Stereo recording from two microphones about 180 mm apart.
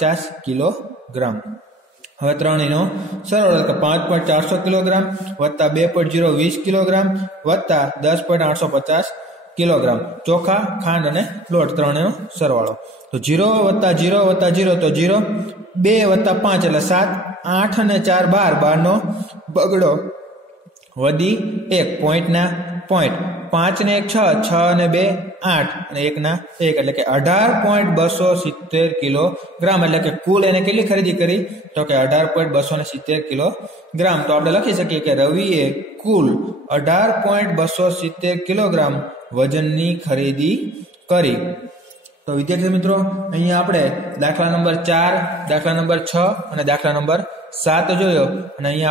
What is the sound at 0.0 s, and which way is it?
A man's voice, 40° right (ahead or behind).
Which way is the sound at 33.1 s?
40° right (ahead or behind).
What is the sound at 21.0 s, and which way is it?
A man's voice, 35° right (ahead or behind).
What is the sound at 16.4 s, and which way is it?
A man's voice, 35° right (ahead or behind).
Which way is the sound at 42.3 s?
40° right (ahead or behind).